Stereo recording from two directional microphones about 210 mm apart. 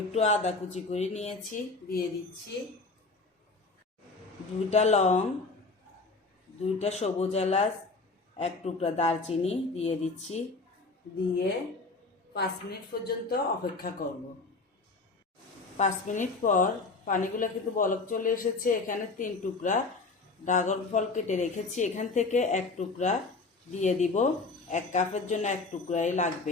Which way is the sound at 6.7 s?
30° left (ahead or behind).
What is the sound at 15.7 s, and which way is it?
A woman's voice, 35° left (ahead or behind).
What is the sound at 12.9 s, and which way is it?
Speech, 45° left (ahead or behind).